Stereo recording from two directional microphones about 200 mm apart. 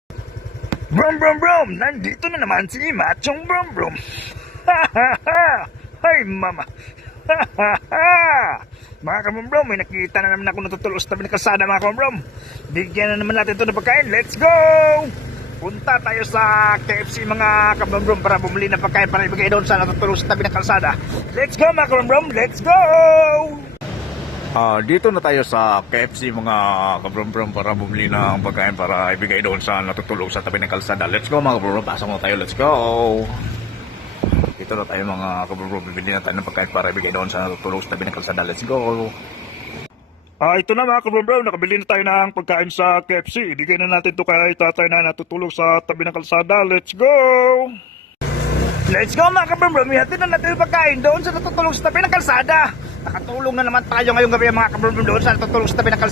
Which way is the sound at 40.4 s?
25° left (ahead or behind).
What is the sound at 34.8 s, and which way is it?
Speech, 10° left (ahead or behind).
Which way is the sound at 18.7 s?
Centre (ahead or behind).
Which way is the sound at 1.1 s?
Centre (ahead or behind).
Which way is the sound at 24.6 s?
30° left (ahead or behind).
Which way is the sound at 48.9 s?
Centre (ahead or behind).